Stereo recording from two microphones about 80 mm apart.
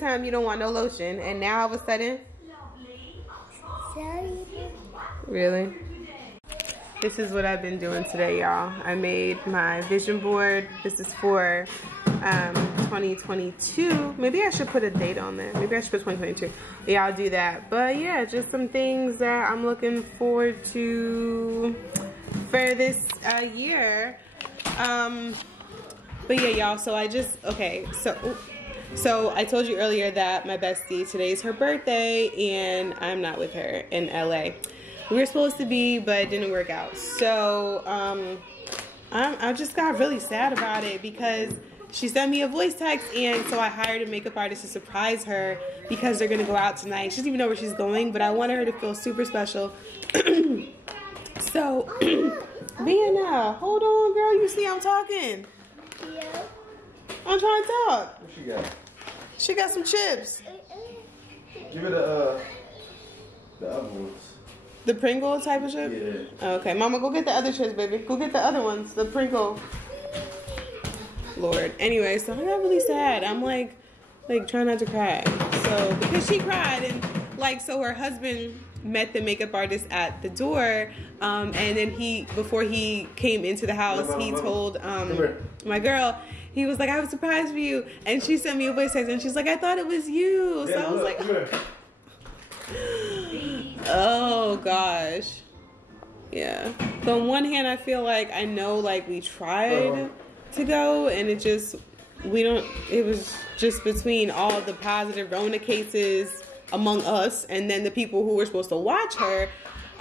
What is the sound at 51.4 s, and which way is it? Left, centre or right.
A child's voice, centre.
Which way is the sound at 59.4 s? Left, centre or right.
Centre.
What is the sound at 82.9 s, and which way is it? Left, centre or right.
Speech, centre.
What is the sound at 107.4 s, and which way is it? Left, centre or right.
Speech, centre.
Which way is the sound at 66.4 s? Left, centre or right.
Centre.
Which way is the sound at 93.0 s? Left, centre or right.
Centre.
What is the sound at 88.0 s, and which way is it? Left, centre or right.
Speech, centre.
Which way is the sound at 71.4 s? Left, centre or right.
Centre.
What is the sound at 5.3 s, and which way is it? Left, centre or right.
Speech, right.